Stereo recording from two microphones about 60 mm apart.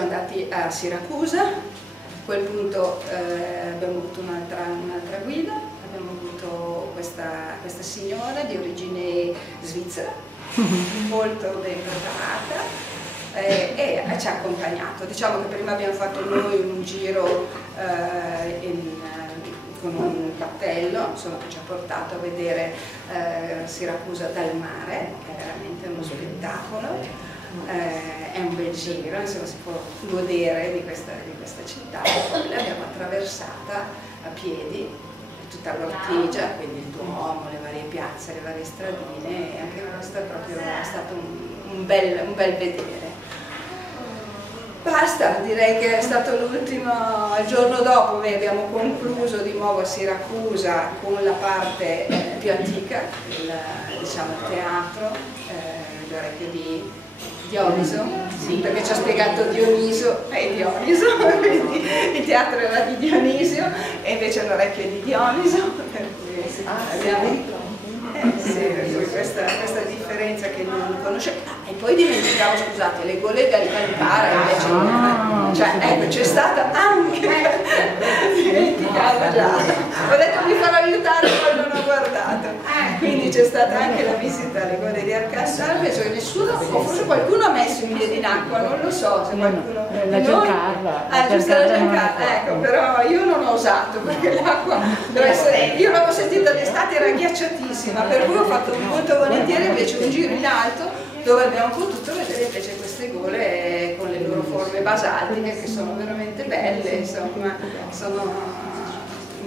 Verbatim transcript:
Siamo andati a Siracusa, a quel punto eh, abbiamo avuto un'altra un'altra guida, abbiamo avuto questa, questa signora di origine svizzera, molto ben preparata. Eh, e ci ha accompagnato. Diciamo che prima abbiamo fatto noi un giro eh, in, con un battello, insomma, che ci ha portato a vedere eh, Siracusa dal mare, che è veramente uno spettacolo, eh, è un bel giro, insomma, si può godere di questa, di questa città. Poi l'abbiamo attraversata a piedi, tutta l'Ortigia, quindi il Duomo, le varie piazze, le varie stradine, e anche questo è proprio è stato un, un, bel, un bel vedere. Basta, direi che è stato l'ultimo, il giorno dopo noi abbiamo concluso di nuovo a Siracusa con la parte eh, più antica, il, diciamo il teatro, eh, l'orecchio di Dioniso, sì, perché ci ha spiegato Dioniso e Dioniso, quindi il teatro era di Dionisio e invece l'orecchio di Dioniso, per cui ah, abbiamo... Eh, sì, questa, questa differenza che non conoscevo. Ah, e poi dimenticavo, scusate, le gole Galipara invece ah, cioè ecco, c'è stata anche dimenticavo già, ho detto mi farò aiutare, poi non ho guardato, quindi c'è stata anche la visita alle gole di Arcastar. Penso che nessuno, o forse qualcuno ha messo in piedi in acqua, non lo so se qualcuno, la Giancarla, ah, giusto la Giancarla, ecco, però io non ho osato perché l'acqua deve essere, io l'avevo sentita d'estate, era ghiacciatissima, per cui ho fatto molto volentieri invece un giro in alto dove abbiamo potuto vedere invece queste gole con le loro forme basaltiche che sono veramente belle, insomma, sono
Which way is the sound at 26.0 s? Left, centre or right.
Centre.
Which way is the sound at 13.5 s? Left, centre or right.
Centre.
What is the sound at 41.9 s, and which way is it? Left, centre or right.
A man's voice, centre.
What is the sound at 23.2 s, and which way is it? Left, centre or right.
A man's voice, centre.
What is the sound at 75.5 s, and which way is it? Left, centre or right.
A woman's voice, centre.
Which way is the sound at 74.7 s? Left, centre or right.
Centre.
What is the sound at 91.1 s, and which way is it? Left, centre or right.
A woman's voice, centre.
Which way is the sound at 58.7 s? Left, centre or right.
Centre.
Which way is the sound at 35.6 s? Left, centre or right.
Centre.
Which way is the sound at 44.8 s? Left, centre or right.
Centre.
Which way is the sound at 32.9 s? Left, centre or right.
Centre.